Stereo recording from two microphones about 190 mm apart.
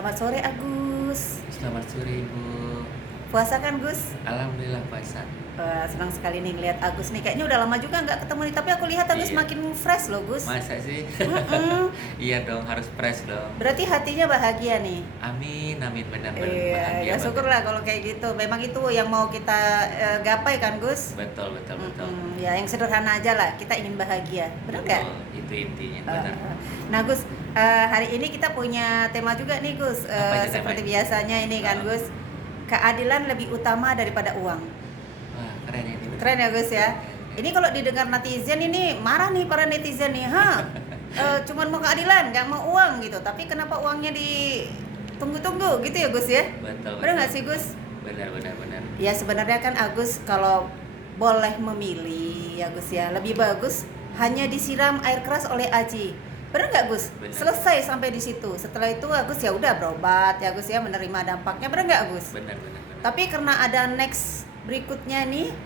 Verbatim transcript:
Selamat sore Agus. Selamat sore Ibu. Puasa kan Gus? Alhamdulillah puasa. Uh, senang sekali nih ngeliat Agus nih. Kayaknya udah lama juga nggak ketemu nih. Tapi aku lihat Agus iya. makin fresh loh Gus. Masa sih? Iya dong, harus fresh dong. Berarti hatinya bahagia nih. Amin, amin, benar-benar iya, bahagia. Ya syukurlah kalau kayak gitu. Memang itu yang mau kita uh, gapai kan Gus? Betul, betul, betul. Mm-hmm. Ya yang sederhana aja lah. Kita ingin bahagia. Benar nggak? Itu intinya. Benar. Uh, nah Gus. Uh, hari ini kita punya tema juga nih Gus, uh, seperti biasanya ini kan Gus, keadilan lebih utama daripada uang. Wah, keren ya ini. Keren ya Gus ya. Ini kalau didengar netizen ini marah nih para netizen nih, ha, uh, cuman mau keadilan, nggak mau uang gitu. Tapi kenapa uangnya ditunggu-tunggu gitu ya Gus ya? Betul. Benar nggak sih Gus? Benar, benar, benar. Ya sebenarnya kan Agus kalau boleh memilih ya Gus ya, lebih bagus hanya disiram air keras oleh Aji. Benar nggak Gus? Bener. Selesai sampai di situ. Setelah itu Agus ya udah berobat ya Gus ya, menerima dampaknya. Benar nggak Gus? Benar, benar, benar. Tapi karena ada next berikutnya nih,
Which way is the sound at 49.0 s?
15° right (ahead or behind).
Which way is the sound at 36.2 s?
15° right (ahead or behind).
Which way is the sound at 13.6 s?
15° right (ahead or behind).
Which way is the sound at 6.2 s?
10° right (ahead or behind).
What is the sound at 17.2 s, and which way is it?
A woman's voice, 10° right (ahead or behind).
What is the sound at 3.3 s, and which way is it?
A woman's voice, 10° right (ahead or behind).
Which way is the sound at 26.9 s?
10° right (ahead or behind).